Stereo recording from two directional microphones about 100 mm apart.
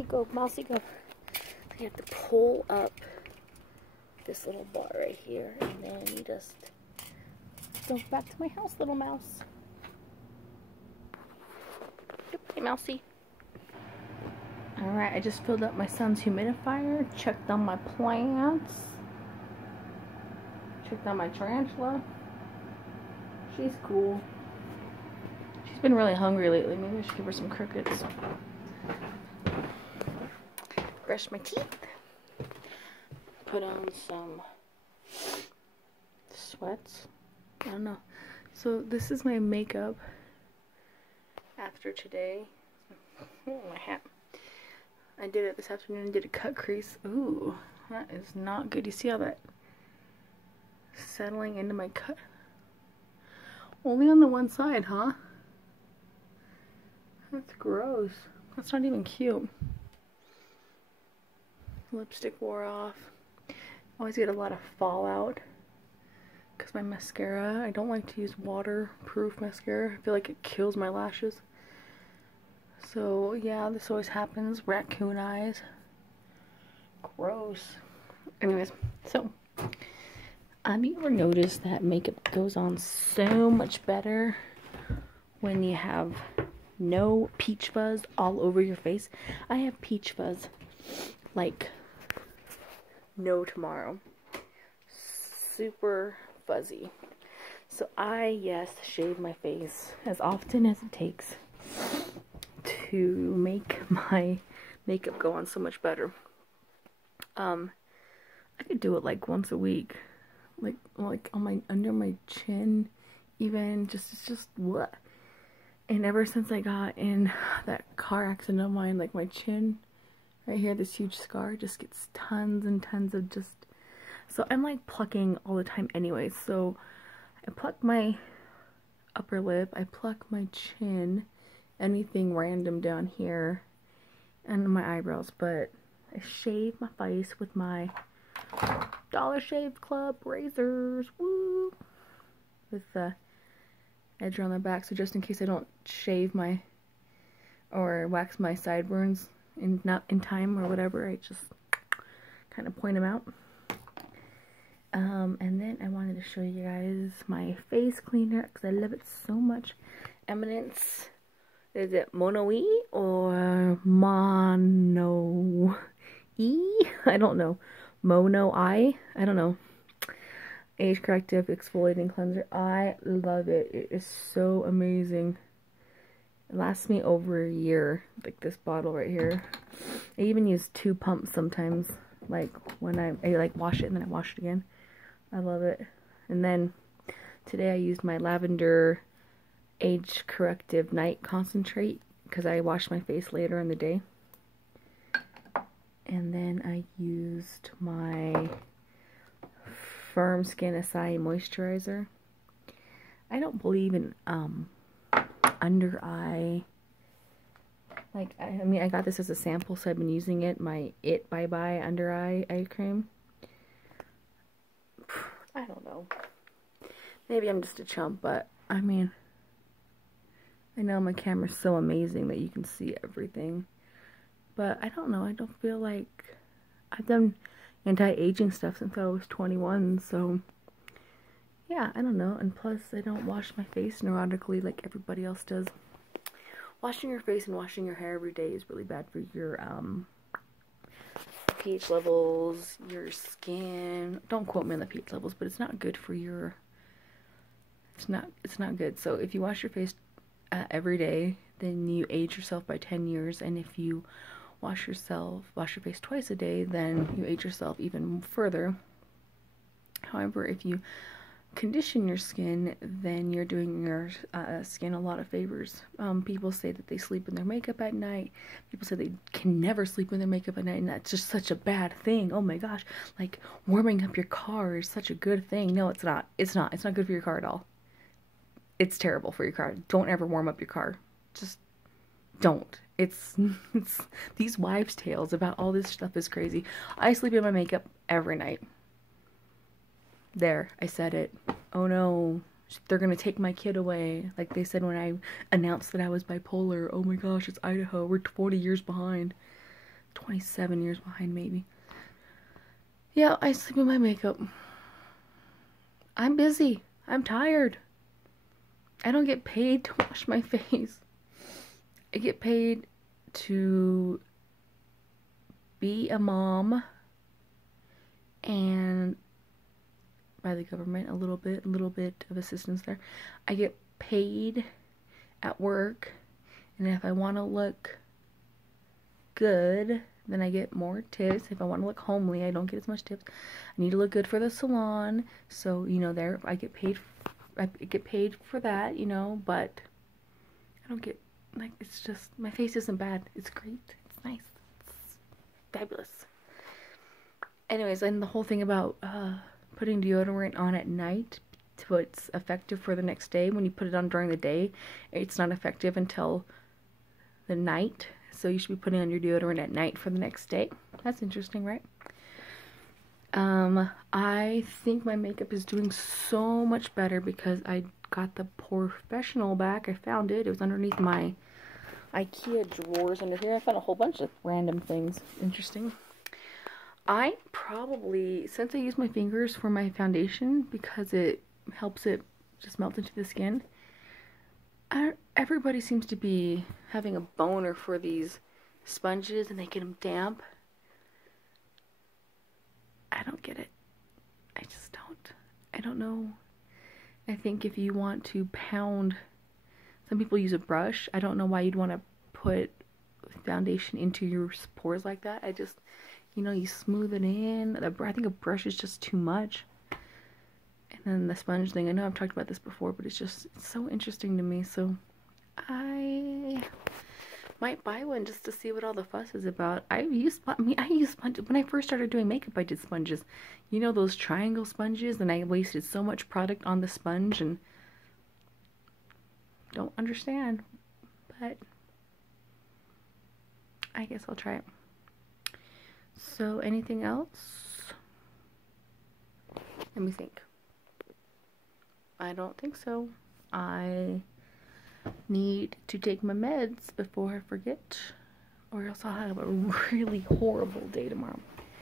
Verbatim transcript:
Go, Mousy, go. You have to pull up this little bar right here, and then you just go back to my house, little mouse. Hey, Mousy. Alright, I just filled up my son's humidifier, checked on my plants, checked on my tarantula. She's cool. She's been really hungry lately. Maybe I should give her some crickets. Brush my teeth. Put on some sweats. I don't know. So this is my makeup after today. Oh, my hat. I did it this afternoon. I did a cut crease. Ooh, that is not good. You see how that settling into my cut? Only on the one side, huh? That's gross. That's not even cute. Lipstick wore off. Always get a lot of fallout because my mascara, I don't like to use waterproof mascara. I feel like it kills my lashes. So yeah, this always happens. Raccoon eyes. Gross. Anyways, so have you ever noticed that makeup goes on so much better when you have no peach fuzz all over your face? I have peach fuzz like no tomorrow. Super fuzzy. So I, yes, shave my face as often as it takes to make my makeup go on so much better. Um, I could do it like once a week. Like, like on my, under my chin, even, just, it's just, what? And ever since I got in that car accident of mine, like my chin right here, this huge scar, just gets tons and tons of just, so I'm like plucking all the time anyway. So I pluck my upper lip, I pluck my chin, anything random down here, and my eyebrows, but I shave my face with my Dollar Shave Club razors, woo, with the edge on the back, so just in case I don't shave my, or wax my sideburns in, not in time or whatever, I just kind of point them out. Um, and then I wanted to show you guys my face cleaner, because I love it so much. Eminence, is it Mono-E or Mono-E? I don't know. Mono-I? I don't know. Age corrective exfoliating cleanser. I love it. It is so amazing. It lasts me over a year. Like this bottle right here. I even use two pumps sometimes. Like when I, I like wash it and then I wash it again. I love it. And then today I used my lavender age corrective night concentrate because I washed my face later in the day. And then I used my Firm Skin Acai moisturizer. I don't believe in um under eye. Like I, I mean, I got this as a sample, so I've been using it. My It Bye Bye under eye eye cream. I don't know. Maybe I'm just a chump, but I mean, I know my camera's so amazing that you can see everything. But I don't know, I don't feel like I've done anti-aging stuff since I was twenty-one, so yeah, I don't know. And plus, I don't wash my face neurotically like everybody else does. Washing your face and washing your hair every day is really bad for your um, pH levels, your skin. Don't quote me on the pH levels, but it's not good for your, it's not, it's not good. So if you wash your face uh, every day, then you age yourself by ten years. And if you wash yourself, wash your face twice a day, then you age yourself even further. However, if you condition your skin, then you're doing your uh, skin a lot of favors. Um, people say that they sleep in their makeup at night. People say they can never sleep in their makeup at night, and that's just such a bad thing. Oh my gosh, like warming up your car is such a good thing. No, it's not. It's not. It's not good for your car at all. It's terrible for your car. Don't ever warm up your car. Just don't. It's, it's these wives' tales about all this stuff is crazy. I sleep in my makeup every night. There, I said it. Oh no, they're gonna take my kid away. Like they said when I announced that I was bipolar. Oh my gosh, it's Idaho. We're forty years behind. twenty-seven years behind, maybe. Yeah, I sleep in my makeup. I'm busy. I'm tired. I don't get paid to wash my face. I get paid to be a mom and by the government a little bit, a little bit of assistance there. I get paid at work, and if I want to look good, then I get more tips. If I want to look homely, I don't get as much tips. I need to look good for the salon, so you know, there I get paid. I get paid for that, you know, but I don't get like it's just my face isn't bad. It's great. It's nice. It's fabulous. Anyways, and the whole thing about uh. putting deodorant on at night so it's effective for the next day. When you put it on during the day, it's not effective until the night. So you should be putting on your deodorant at night for the next day. That's interesting, right? Um, I think my makeup is doing so much better because I got the Professional back. I found it. It was underneath my IKEA drawers under here. I found a whole bunch of random things. Interesting. I probably, since I use my fingers for my foundation because it helps it just melt into the skin, I, everybody seems to be having a boner for these sponges and they get them damp. I don't get it. I just don't. I don't know. I think if you want to pound, some people use a brush. I don't know why you'd want to put foundation into your pores like that. I just... You know, you smooth it in. I think a brush is just too much. And then the sponge thing. I know I've talked about this before, but it's just it's so interesting to me. So I might buy one just to see what all the fuss is about. I used I mean I used sponges when I first started doing makeup. I did sponges. You know, those triangle sponges, and I wasted so much product on the sponge and don't understand. But I guess I'll try it. So, anything else? Let me think. I don't think so. I need to take my meds before I forget, or else I'll have a really horrible day tomorrow.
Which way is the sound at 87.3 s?
20° left (ahead or behind).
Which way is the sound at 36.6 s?
35° left (ahead or behind).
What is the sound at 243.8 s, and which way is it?
Speech, 10° left (ahead or behind).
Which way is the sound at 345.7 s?
35° left (ahead or behind).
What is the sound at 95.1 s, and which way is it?
Speech, 20° left (ahead or behind).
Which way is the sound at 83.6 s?
40° left (ahead or behind).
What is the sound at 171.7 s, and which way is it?
Speech, 20° left (ahead or behind).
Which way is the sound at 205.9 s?
15° left (ahead or behind).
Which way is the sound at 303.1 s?
30° left (ahead or behind).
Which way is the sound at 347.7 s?
30° left (ahead or behind).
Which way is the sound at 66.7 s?
10° left (ahead or behind).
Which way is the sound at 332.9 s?
35° left (ahead or behind).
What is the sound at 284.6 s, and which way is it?
Speech, 20° left (ahead or behind).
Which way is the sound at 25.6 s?
20° left (ahead or behind).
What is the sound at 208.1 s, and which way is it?
A woman's voice, 5° left (ahead or behind).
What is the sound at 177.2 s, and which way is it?
Speech, 5° left (ahead or behind).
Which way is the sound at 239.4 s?
5° left (ahead or behind).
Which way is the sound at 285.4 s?
25° left (ahead or behind).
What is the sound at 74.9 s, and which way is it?
Speech, 30° left (ahead or behind).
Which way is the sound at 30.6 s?
35° left (ahead or behind).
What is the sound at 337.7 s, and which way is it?
Speech, 10° left (ahead or behind).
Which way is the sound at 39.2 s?
20° left (ahead or behind).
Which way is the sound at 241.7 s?
15° right (ahead or behind).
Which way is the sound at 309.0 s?
30° left (ahead or behind).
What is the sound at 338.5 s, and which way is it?
Speech, 5° right (ahead or behind).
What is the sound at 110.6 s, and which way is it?
Speech, 35° left (ahead or behind).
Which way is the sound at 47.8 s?
15° left (ahead or behind).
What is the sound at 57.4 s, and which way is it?
Speech, 20° left (ahead or behind).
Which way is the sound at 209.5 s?
5° left (ahead or behind).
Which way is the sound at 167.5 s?
15° left (ahead or behind).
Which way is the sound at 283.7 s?
30° left (ahead or behind).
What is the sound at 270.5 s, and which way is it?
Speech, 30° left (ahead or behind).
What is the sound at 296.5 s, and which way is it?
Speech, 40° left (ahead or behind).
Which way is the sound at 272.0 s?
20° left (ahead or behind).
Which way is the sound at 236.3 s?
20° left (ahead or behind).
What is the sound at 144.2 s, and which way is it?
Speech, 25° left (ahead or behind).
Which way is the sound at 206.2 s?
30° left (ahead or behind).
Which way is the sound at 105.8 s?
15° left (ahead or behind).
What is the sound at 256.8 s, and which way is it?
Speech, 35° left (ahead or behind).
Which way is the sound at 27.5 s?
5° left (ahead or behind).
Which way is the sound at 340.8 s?
15° left (ahead or behind).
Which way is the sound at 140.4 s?
20° left (ahead or behind).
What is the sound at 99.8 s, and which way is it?
Speech, 30° left (ahead or behind).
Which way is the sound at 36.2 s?
40° left (ahead or behind).